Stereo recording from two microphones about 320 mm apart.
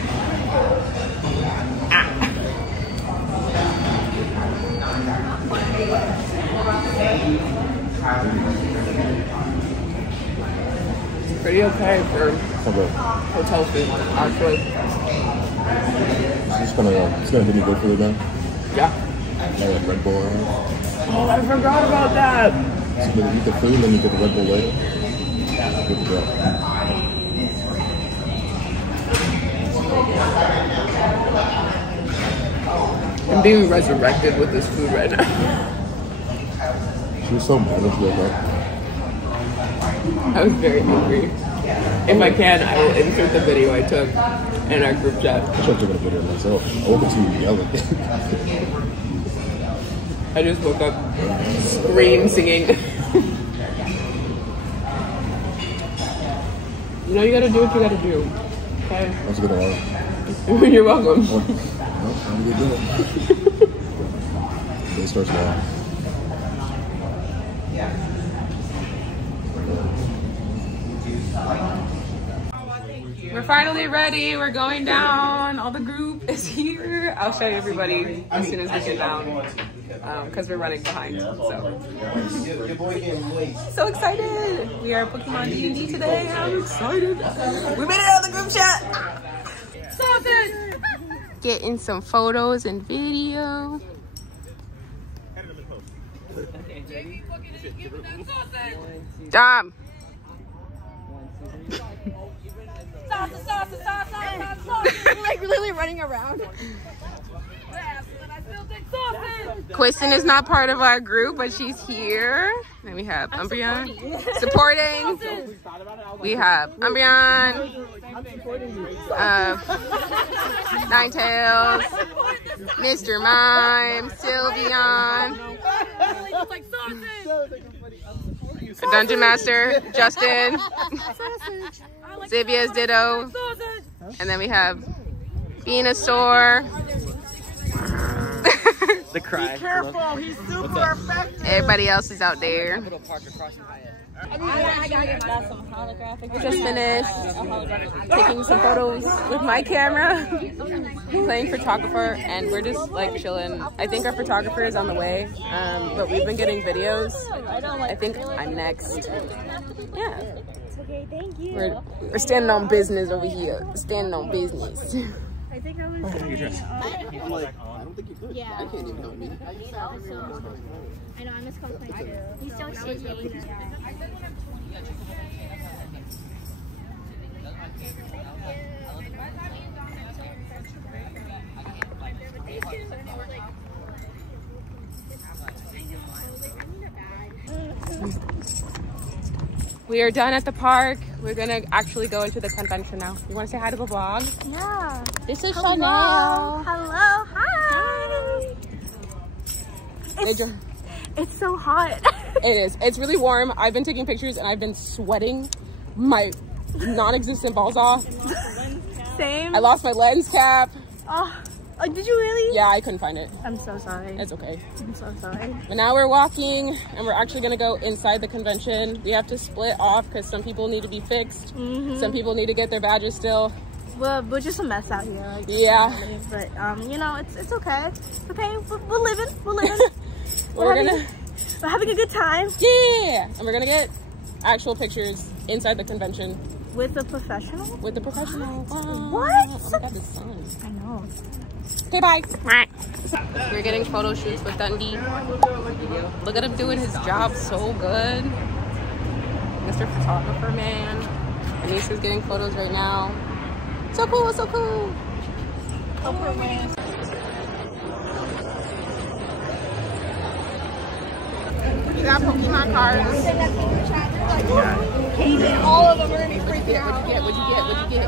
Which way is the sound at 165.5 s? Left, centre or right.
Right.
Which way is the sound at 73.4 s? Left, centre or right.
Centre.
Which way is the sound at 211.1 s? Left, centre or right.
Centre.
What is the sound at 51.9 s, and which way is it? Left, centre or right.
A man's voice, centre.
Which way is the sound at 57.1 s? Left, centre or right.
Centre.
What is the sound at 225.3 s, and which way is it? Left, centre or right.
Speech, centre.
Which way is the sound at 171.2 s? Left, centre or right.
Left.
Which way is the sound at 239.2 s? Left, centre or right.
Centre.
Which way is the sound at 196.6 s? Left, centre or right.
Centre.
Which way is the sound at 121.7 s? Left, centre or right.
Left.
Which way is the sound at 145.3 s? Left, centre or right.
Centre.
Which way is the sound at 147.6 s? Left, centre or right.
Right.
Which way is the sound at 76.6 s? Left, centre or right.
Centre.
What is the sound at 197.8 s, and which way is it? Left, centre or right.
Cat, centre.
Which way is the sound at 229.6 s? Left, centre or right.
Centre.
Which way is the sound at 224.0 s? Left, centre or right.
Centre.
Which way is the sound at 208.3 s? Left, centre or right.
Centre.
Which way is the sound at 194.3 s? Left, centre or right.
Centre.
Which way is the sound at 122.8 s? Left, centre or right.
Centre.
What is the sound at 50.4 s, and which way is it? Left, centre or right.
A man's voice, centre.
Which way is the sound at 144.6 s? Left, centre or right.
Right.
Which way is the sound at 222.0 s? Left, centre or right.
Centre.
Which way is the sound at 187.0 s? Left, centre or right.
Left.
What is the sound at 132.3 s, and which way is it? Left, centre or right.
Speech, centre.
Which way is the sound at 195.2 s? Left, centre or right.
Centre.